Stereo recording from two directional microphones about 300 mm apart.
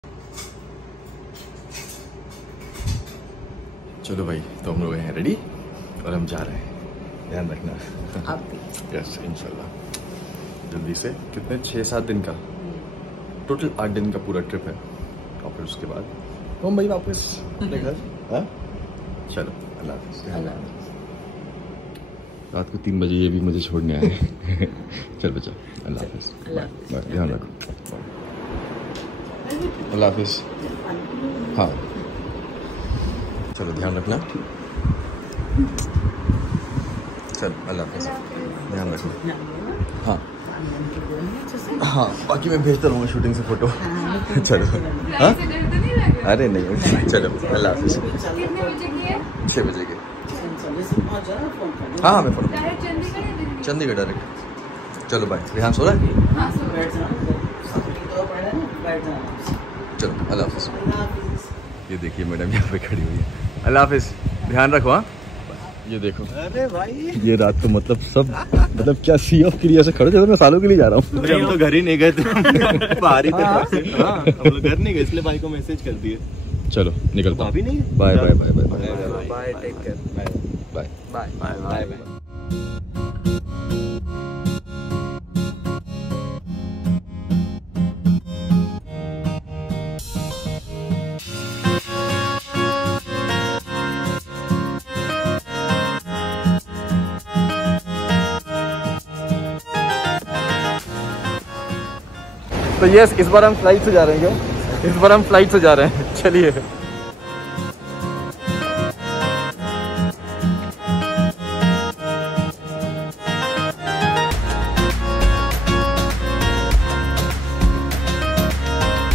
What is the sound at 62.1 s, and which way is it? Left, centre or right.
Speech, centre.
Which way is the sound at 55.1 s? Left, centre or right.
Centre.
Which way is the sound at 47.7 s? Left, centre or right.
Centre.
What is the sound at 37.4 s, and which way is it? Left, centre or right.
A man's voice, centre.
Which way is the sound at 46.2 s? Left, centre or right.
Centre.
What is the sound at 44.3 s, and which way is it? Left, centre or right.
A man's voice, centre.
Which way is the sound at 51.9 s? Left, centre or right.
Centre.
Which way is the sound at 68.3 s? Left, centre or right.
Centre.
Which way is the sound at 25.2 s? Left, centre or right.
Centre.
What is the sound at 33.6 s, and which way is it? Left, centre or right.
A man's voice, centre.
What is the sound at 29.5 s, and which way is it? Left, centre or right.
Speech, centre.